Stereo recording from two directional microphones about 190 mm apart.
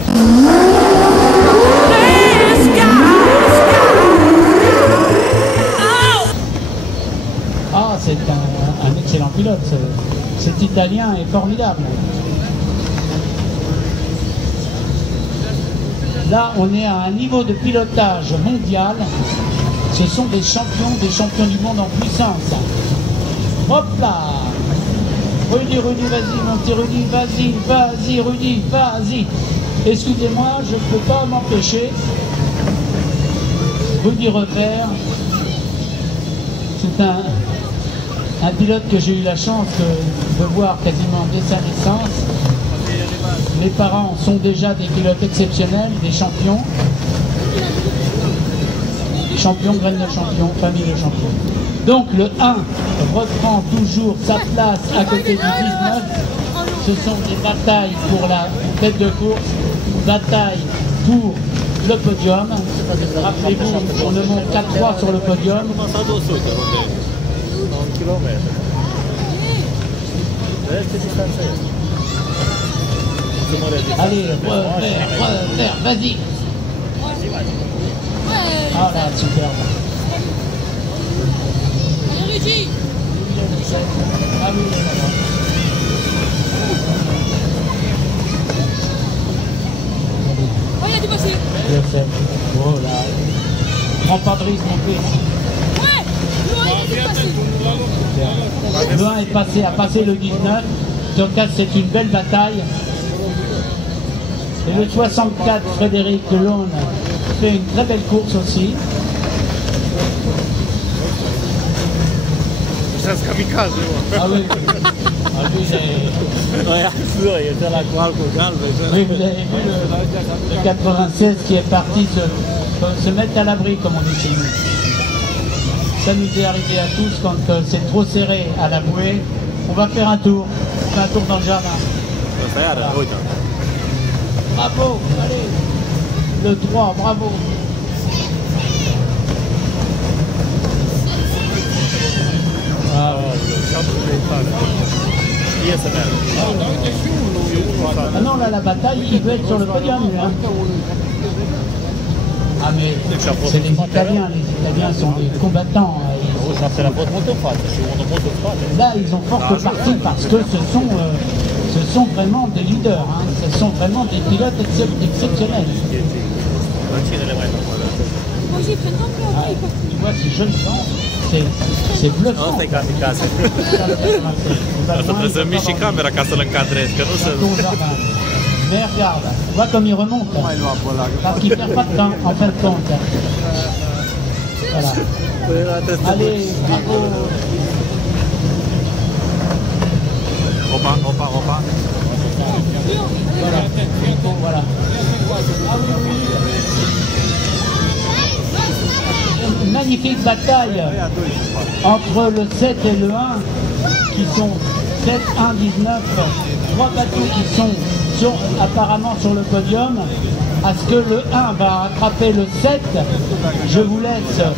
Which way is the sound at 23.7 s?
30° left (ahead or behind).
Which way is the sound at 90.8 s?
30° left (ahead or behind).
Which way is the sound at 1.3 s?
Centre (ahead or behind).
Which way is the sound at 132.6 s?
20° right (ahead or behind).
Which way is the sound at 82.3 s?
30° left (ahead or behind).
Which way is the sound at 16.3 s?
30° left (ahead or behind).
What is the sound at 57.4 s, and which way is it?
Speech, 30° left (ahead or behind).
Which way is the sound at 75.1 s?
30° left (ahead or behind).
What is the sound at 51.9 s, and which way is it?
Speech, 30° left (ahead or behind).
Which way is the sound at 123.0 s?
25° left (ahead or behind).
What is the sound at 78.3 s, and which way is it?
Vehicle, 25° left (ahead or behind).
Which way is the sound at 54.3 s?
30° left (ahead or behind).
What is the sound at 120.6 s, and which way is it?
Speech, 25° left (ahead or behind).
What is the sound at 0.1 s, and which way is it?
Vehicle, centre (ahead or behind).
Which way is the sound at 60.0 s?
30° left (ahead or behind).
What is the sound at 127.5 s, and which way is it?
Speech, 25° left (ahead or behind).